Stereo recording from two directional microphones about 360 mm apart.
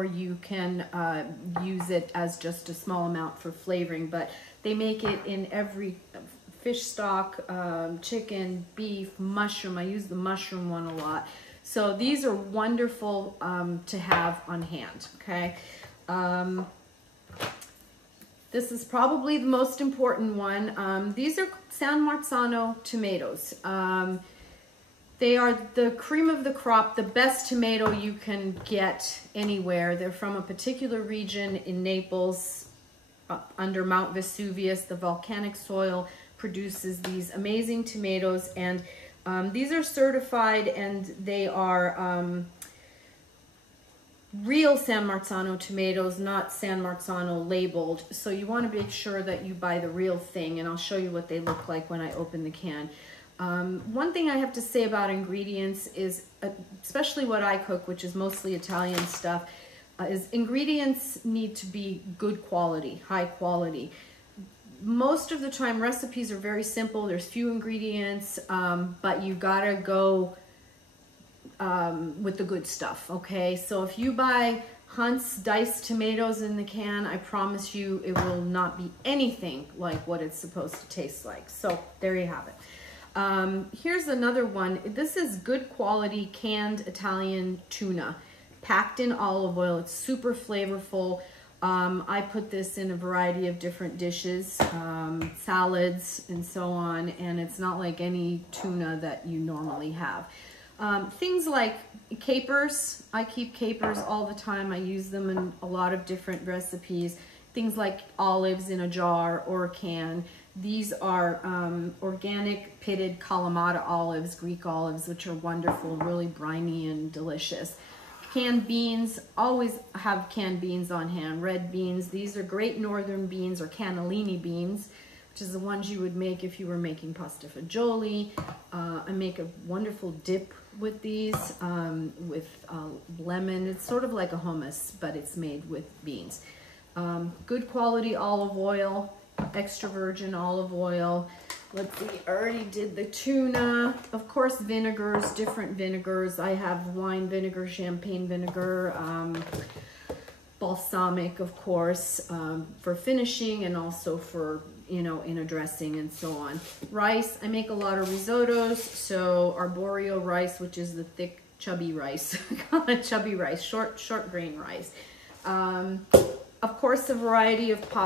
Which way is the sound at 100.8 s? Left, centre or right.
Centre.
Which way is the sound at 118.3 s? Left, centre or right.
Centre.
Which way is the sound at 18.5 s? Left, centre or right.
Centre.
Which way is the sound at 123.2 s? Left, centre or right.
Centre.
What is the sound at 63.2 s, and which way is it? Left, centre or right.
A woman's voice, centre.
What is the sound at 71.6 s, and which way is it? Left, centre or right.
A woman's voice, centre.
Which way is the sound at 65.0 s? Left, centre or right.
Centre.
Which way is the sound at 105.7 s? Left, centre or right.
Centre.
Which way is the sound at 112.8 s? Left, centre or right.
Centre.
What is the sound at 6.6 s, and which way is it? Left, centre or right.
A woman's voice, centre.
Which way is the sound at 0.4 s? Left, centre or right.
Centre.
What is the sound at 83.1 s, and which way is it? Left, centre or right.
A woman's voice, centre.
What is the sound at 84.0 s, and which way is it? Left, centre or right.
A woman's voice, centre.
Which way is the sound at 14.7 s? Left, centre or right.
Centre.